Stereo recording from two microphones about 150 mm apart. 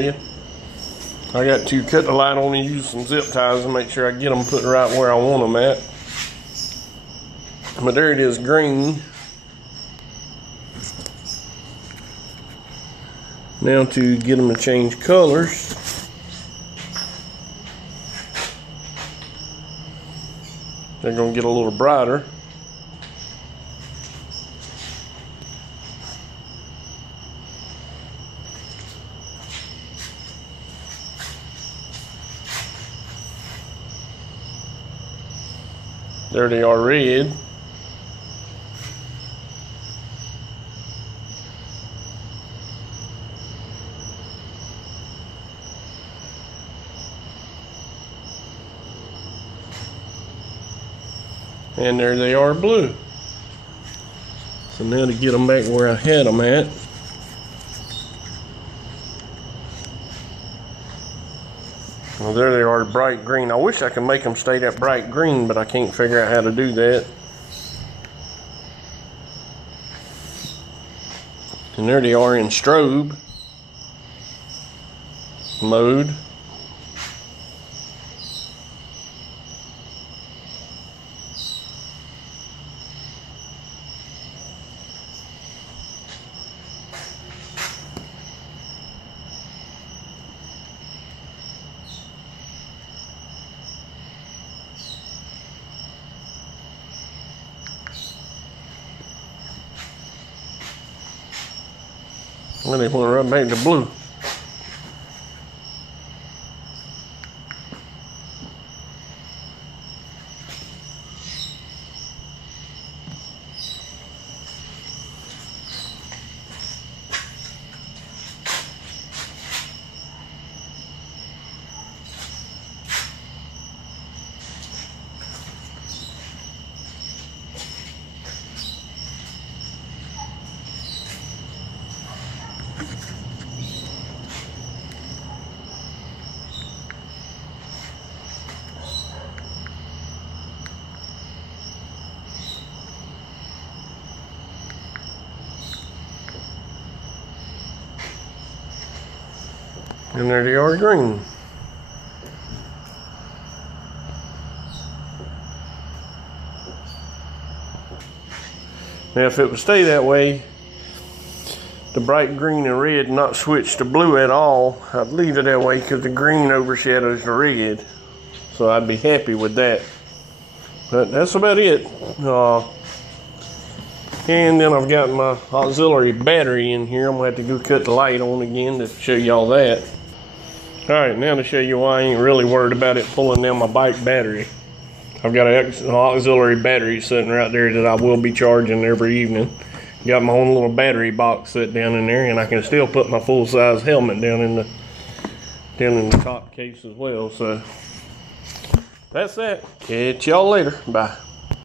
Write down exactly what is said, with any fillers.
I got to cut the light on and use some zip ties and make sure I get them put right where I want them at. But there it is, green. Now to get them to change colors. They're going to get a little brighter. There they are, red. And there they are, blue. So now to get them back where I had them at. Well, there they are, bright green. I wish I could make them stay that bright green, but I can't figure out how to do that. And there they are in strobe mode. Well, they went right back to blue. And there they are, green. Now if it would stay that way, the bright green and red, not switch to blue at all, I'd leave it that way because the green overshadows the red. So I'd be happy with that. But that's about it. Uh, and then I've got my auxiliary battery in here. I'm going to have to go cut the light on again to show y'all that. Alright, now to show you why I ain't really worried about it pulling down my bike battery. I've got an auxiliary battery sitting right there that I will be charging every evening. Got my own little battery box set down in there, and I can still put my full-size helmet down in the down in the top case as well. So that's that. Catch y'all later. Bye.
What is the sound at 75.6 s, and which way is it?
Speech, 10° left (ahead or behind).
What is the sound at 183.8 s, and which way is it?
Speech, 40° left (ahead or behind).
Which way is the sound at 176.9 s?
20° left (ahead or behind).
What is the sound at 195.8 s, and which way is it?
Speech, 20° left (ahead or behind).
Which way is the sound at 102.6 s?
20° left (ahead or behind).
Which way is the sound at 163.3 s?
25° right (ahead or behind).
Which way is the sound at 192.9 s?
15° left (ahead or behind).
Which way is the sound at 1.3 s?
25° left (ahead or behind).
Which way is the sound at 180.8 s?
10° left (ahead or behind).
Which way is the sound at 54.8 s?
35° left (ahead or behind).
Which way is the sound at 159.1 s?
25° left (ahead or behind).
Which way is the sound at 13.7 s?
35° left (ahead or behind).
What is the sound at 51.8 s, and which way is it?
Speech, 10° left (ahead or behind).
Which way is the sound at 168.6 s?
35° left (ahead or behind).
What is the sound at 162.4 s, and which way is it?
Speech, 20° left (ahead or behind).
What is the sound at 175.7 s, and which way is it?
Speech, 20° left (ahead or behind).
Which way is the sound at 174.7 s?
40° left (ahead or behind).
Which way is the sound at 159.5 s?
10° left (ahead or behind).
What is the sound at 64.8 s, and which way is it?
Speech, 15° left (ahead or behind).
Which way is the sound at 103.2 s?
25° right (ahead or behind).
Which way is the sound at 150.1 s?
20° right (ahead or behind).